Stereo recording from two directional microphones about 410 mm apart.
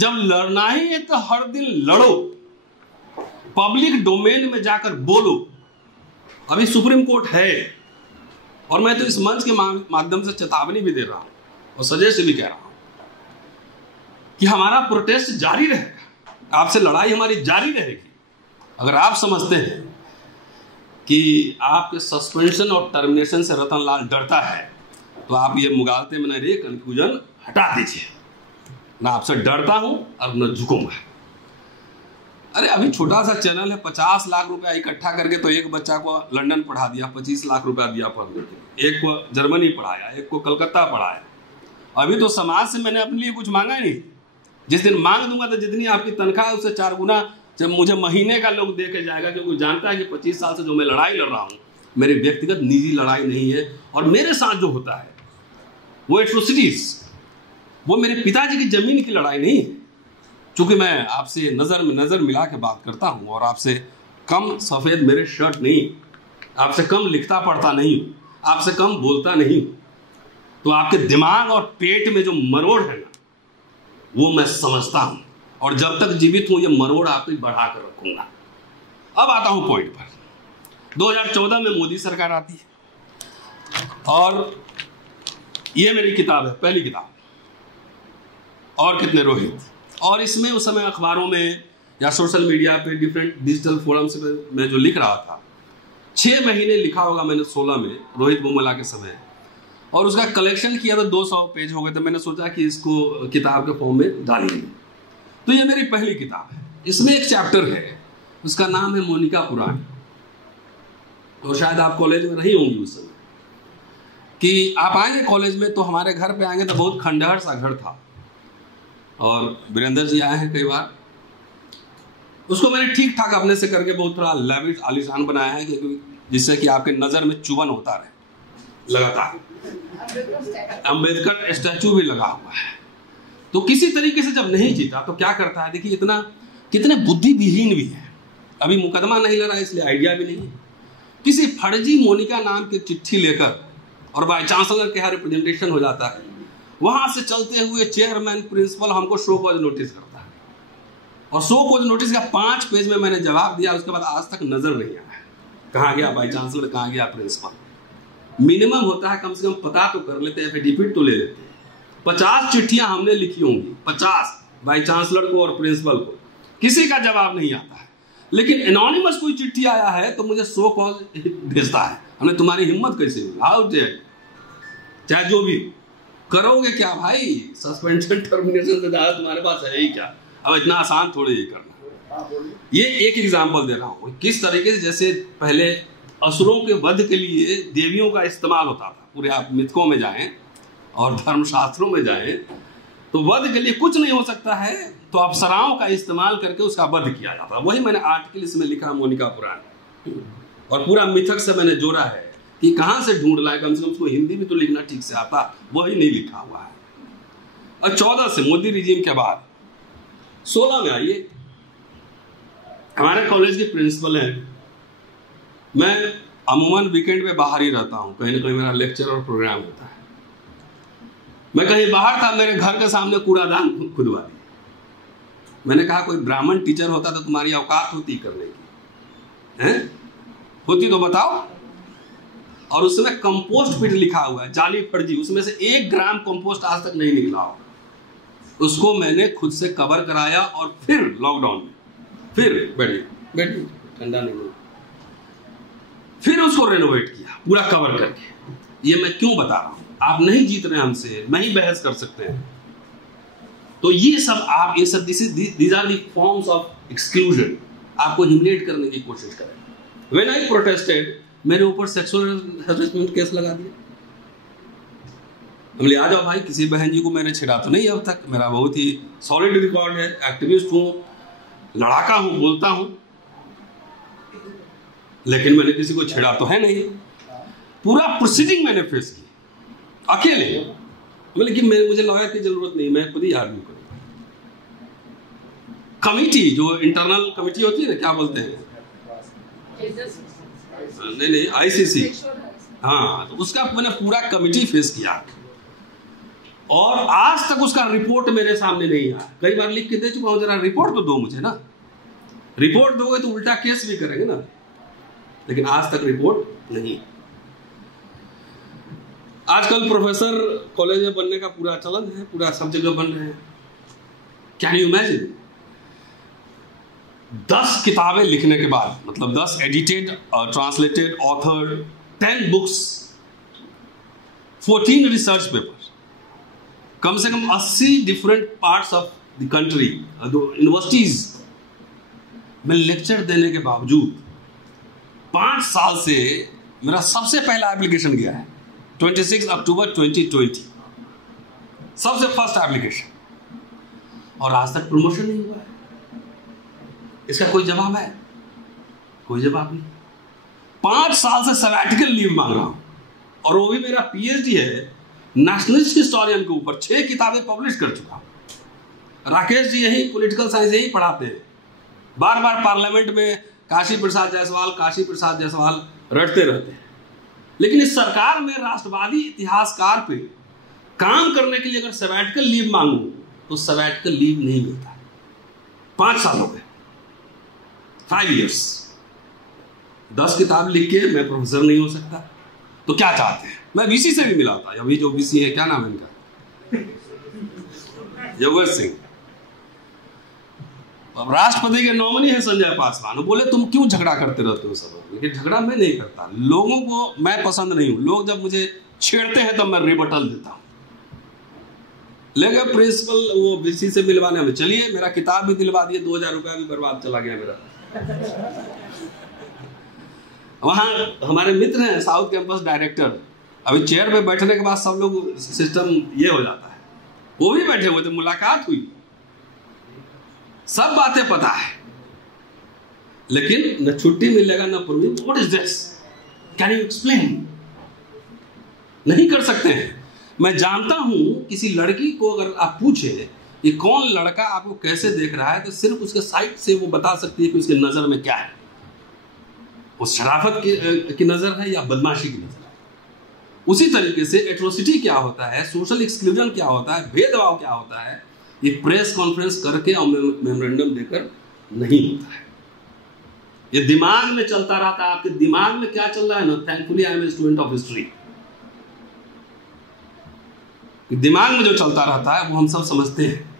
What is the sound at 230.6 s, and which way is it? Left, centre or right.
A man's voice, left.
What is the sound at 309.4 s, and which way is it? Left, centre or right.
A man's voice, left.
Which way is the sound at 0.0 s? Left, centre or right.
Left.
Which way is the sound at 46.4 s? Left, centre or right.
Left.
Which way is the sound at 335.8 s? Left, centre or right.
Left.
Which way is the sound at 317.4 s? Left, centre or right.
Left.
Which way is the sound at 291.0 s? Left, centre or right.
Left.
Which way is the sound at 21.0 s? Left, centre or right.
Left.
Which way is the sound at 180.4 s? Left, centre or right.
Left.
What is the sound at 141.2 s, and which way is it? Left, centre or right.
A man's voice, left.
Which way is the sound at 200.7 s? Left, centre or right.
Left.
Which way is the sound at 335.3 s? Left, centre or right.
Left.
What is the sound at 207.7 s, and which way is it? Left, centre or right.
A man's voice, left.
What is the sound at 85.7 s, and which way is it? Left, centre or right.
Speech, left.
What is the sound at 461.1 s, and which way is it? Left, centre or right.
A man's voice, left.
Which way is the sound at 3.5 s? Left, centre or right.
Left.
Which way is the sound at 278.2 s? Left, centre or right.
Left.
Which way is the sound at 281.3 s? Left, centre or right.
Left.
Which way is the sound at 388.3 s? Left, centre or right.
Left.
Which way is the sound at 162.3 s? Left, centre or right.
Left.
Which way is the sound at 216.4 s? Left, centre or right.
Left.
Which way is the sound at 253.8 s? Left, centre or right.
Left.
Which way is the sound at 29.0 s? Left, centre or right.
Left.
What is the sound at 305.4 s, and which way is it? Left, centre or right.
A man's voice, left.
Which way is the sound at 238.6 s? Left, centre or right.
Left.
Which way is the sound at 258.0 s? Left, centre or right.
Left.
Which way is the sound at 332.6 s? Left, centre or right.
Left.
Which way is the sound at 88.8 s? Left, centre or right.
Left.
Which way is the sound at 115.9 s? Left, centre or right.
Left.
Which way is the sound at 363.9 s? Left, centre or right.
Left.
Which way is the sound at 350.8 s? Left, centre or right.
Left.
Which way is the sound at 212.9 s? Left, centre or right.
Left.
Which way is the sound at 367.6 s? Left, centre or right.
Left.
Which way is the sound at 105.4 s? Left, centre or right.
Left.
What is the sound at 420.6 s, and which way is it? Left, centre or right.
Speech, left.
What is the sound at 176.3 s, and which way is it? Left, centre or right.
A man's voice, left.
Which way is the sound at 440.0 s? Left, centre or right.
Left.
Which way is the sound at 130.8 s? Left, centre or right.
Left.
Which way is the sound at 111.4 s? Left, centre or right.
Left.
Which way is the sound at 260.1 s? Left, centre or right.
Left.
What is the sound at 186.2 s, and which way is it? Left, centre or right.
A man's voice, left.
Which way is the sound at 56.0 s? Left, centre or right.
Left.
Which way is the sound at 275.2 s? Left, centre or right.
Left.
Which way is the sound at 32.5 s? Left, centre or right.
Left.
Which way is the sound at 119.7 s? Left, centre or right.
Left.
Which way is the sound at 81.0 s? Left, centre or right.
Left.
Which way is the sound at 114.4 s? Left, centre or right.
Left.